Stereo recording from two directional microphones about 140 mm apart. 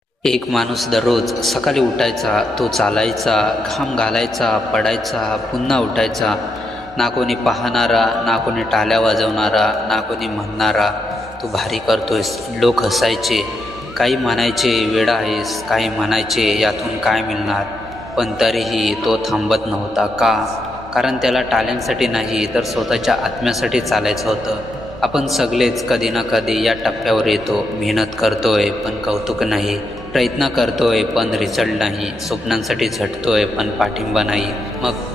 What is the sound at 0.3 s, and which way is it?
A man's voice, centre (ahead or behind).